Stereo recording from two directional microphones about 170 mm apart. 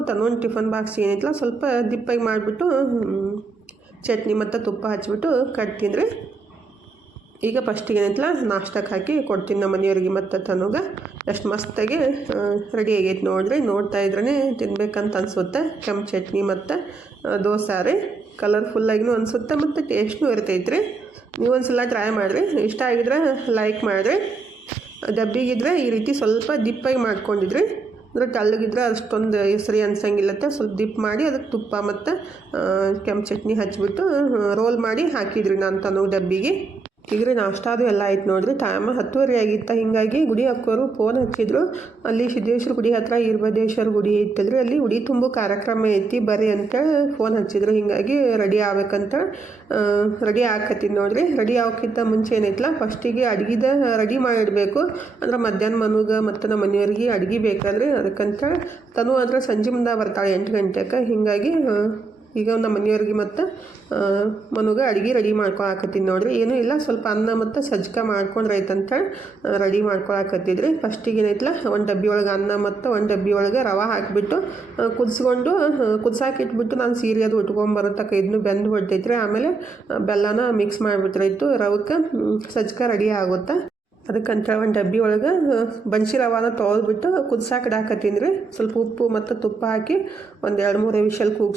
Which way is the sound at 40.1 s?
10° left (ahead or behind).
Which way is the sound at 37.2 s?
10° left (ahead or behind).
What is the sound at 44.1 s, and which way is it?
A man's voice, 45° left (ahead or behind).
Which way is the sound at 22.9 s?
10° right (ahead or behind).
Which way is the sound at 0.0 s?
5° right (ahead or behind).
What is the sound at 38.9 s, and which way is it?
A man's voice, 45° left (ahead or behind).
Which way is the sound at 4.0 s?
5° right (ahead or behind).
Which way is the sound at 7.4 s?
10° right (ahead or behind).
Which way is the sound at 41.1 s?
45° left (ahead or behind).